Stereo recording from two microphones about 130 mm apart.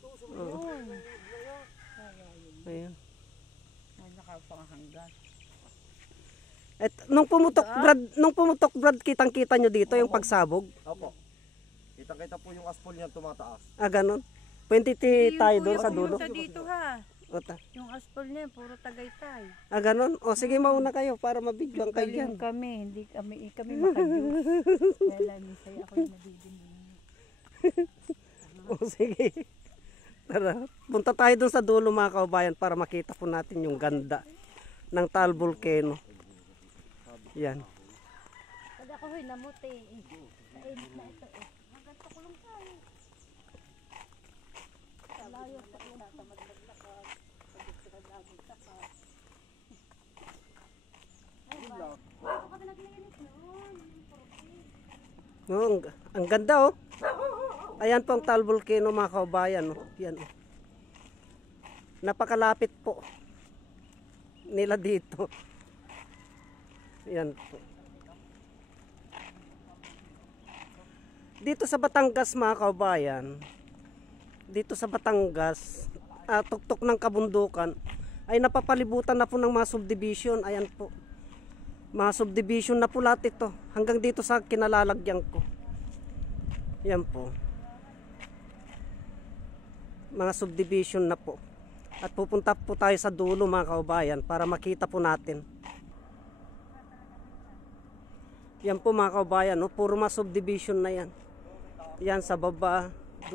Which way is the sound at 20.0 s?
25° left (ahead or behind).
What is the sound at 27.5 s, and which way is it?
Dog, 20° left (ahead or behind).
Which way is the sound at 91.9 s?
90° right.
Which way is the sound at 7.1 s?
20° left (ahead or behind).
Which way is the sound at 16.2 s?
5° left (ahead or behind).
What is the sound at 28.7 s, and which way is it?
Speech, 25° left (ahead or behind).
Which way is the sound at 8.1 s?
20° left (ahead or behind).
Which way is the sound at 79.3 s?
25° left (ahead or behind).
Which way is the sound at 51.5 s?
90° right.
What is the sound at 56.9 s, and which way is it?
Dog, centre (ahead or behind).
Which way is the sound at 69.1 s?
90° right.